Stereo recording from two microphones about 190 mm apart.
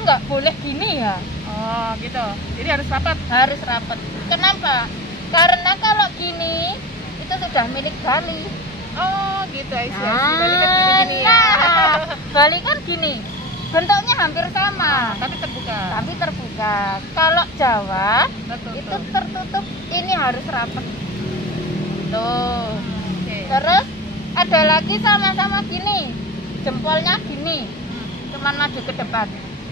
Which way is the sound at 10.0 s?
15° left (ahead or behind).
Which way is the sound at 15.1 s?
15° right (ahead or behind).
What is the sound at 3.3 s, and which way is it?
Speech, 20° left (ahead or behind).